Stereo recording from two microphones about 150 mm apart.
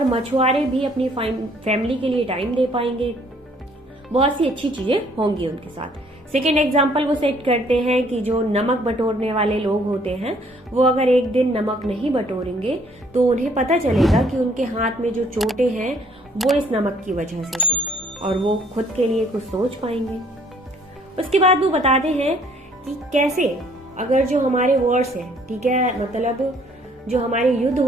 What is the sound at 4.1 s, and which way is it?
A woman's voice, 35° right (ahead or behind).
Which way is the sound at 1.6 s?
45° right (ahead or behind).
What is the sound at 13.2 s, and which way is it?
Speech, 50° right (ahead or behind).